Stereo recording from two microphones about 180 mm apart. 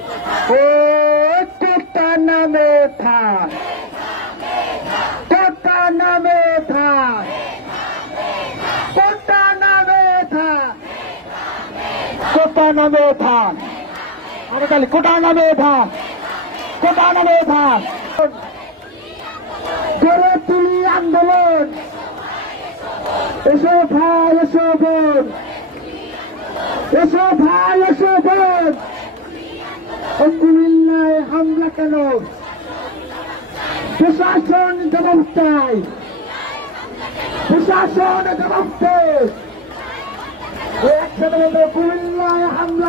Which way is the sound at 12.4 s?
35° right (ahead or behind).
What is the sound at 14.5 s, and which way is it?
A man's voice, 35° right (ahead or behind).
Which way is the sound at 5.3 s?
60° right (ahead or behind).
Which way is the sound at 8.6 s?
60° right (ahead or behind).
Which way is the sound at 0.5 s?
55° right (ahead or behind).